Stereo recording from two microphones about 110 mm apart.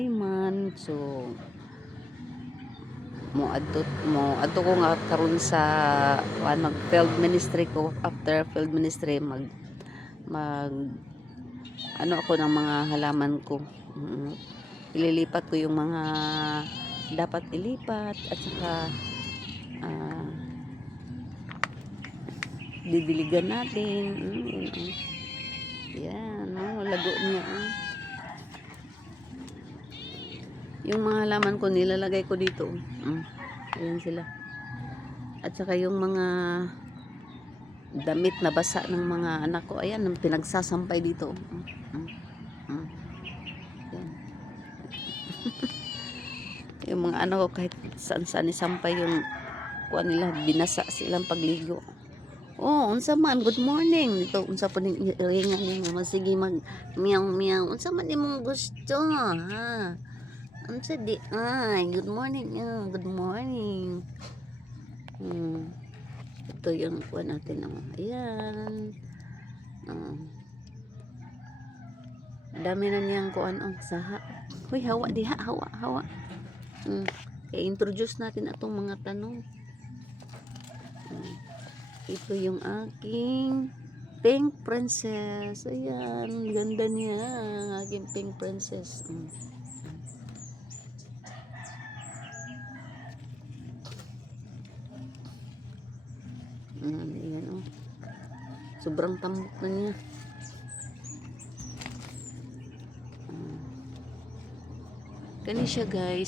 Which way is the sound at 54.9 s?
40° right (ahead or behind).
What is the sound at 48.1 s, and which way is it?
Speech, 20° right (ahead or behind).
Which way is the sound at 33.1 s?
15° right (ahead or behind).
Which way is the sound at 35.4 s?
15° right (ahead or behind).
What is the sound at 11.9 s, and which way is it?
Speech, 25° right (ahead or behind).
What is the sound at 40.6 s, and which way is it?
A woman's voice, 40° left (ahead or behind).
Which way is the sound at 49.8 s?
10° right (ahead or behind).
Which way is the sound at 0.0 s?
Centre (ahead or behind).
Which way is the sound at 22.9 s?
15° right (ahead or behind).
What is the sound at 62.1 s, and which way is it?
Speech, 35° right (ahead or behind).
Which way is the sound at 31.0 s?
15° right (ahead or behind).